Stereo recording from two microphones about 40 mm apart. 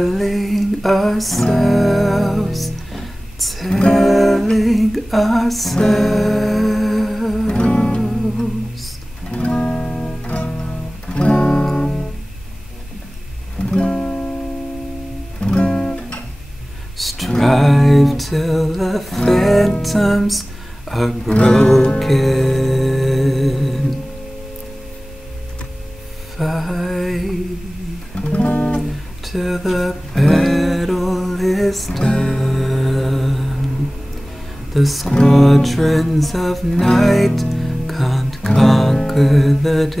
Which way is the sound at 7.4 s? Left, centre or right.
Left.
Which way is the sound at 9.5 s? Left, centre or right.
Left.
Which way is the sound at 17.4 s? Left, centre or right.
Centre.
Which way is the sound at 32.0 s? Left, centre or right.
Centre.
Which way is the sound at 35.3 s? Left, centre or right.
Centre.